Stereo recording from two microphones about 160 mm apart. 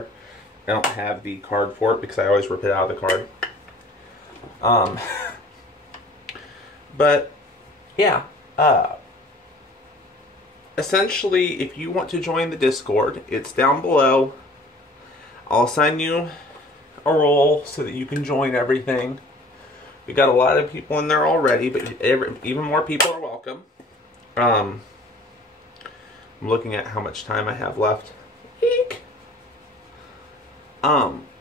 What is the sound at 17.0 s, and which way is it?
Speech, 10° left (ahead or behind).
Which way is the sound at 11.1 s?
5° left (ahead or behind).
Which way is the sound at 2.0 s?
Centre (ahead or behind).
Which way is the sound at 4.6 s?
20° left (ahead or behind).